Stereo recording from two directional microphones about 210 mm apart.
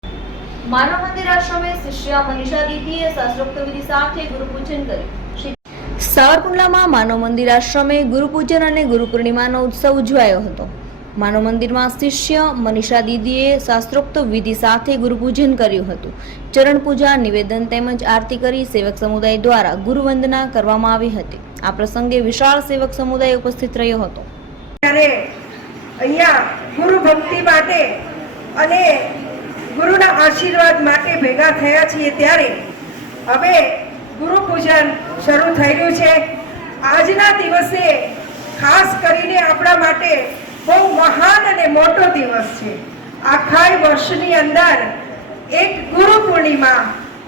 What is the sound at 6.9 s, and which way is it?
A woman's voice, 45° right (ahead or behind).